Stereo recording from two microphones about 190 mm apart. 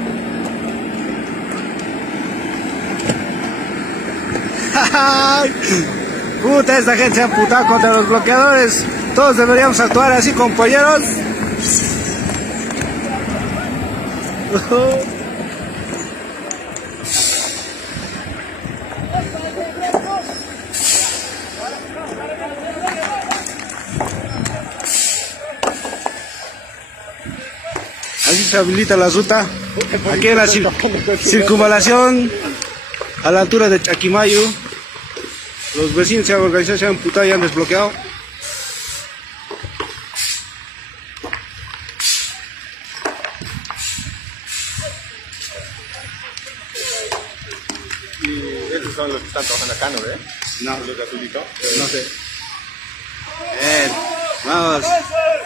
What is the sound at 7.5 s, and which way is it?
Speech, 10° right (ahead or behind).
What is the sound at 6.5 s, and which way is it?
Speech, centre (ahead or behind).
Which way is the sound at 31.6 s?
Centre (ahead or behind).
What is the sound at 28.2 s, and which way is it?
Speech, centre (ahead or behind).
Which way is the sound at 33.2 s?
Centre (ahead or behind).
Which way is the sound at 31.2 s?
15° left (ahead or behind).